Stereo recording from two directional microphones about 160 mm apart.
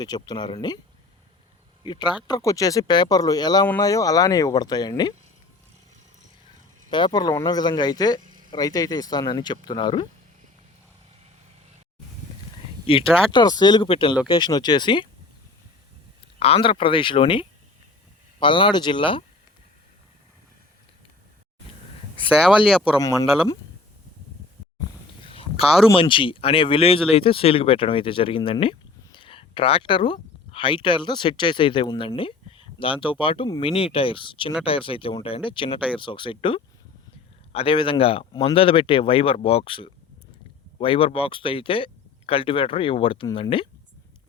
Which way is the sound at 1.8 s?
30° left (ahead or behind).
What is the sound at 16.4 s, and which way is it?
Speech, 35° left (ahead or behind).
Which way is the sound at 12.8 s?
35° left (ahead or behind).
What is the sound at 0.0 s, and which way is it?
Speech, 25° left (ahead or behind).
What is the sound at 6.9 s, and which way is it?
Speech, 30° left (ahead or behind).